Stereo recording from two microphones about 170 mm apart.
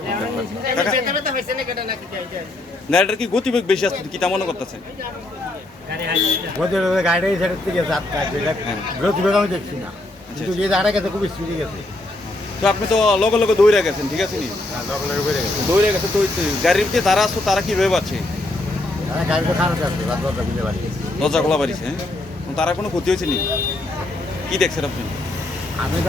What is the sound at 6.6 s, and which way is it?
A man's voice, centre (ahead or behind).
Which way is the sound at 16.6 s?
Centre (ahead or behind).